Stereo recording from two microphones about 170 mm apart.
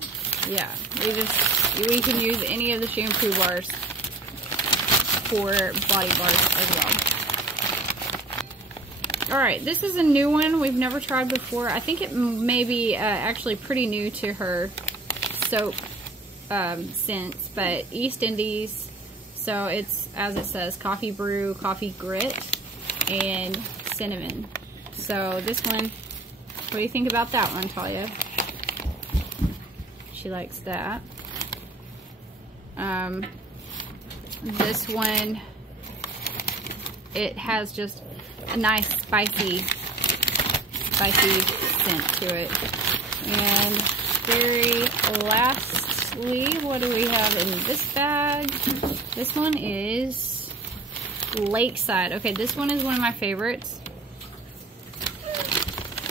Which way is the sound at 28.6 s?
55° right (ahead or behind).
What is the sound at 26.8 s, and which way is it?
Speech, 15° right (ahead or behind).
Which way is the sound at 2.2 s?
10° right (ahead or behind).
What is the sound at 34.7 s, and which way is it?
Chopping, centre (ahead or behind).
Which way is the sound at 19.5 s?
10° right (ahead or behind).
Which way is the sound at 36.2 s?
60° left (ahead or behind).